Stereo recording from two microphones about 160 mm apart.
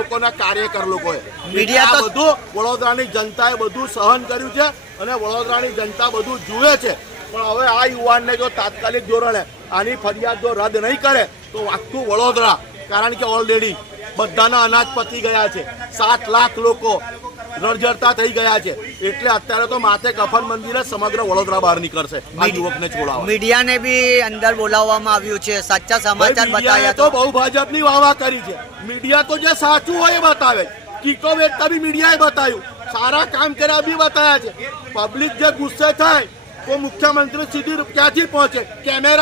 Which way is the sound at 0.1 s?
35° left (ahead or behind).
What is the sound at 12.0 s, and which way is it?
A man's voice, 40° left (ahead or behind).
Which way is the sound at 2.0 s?
35° left (ahead or behind).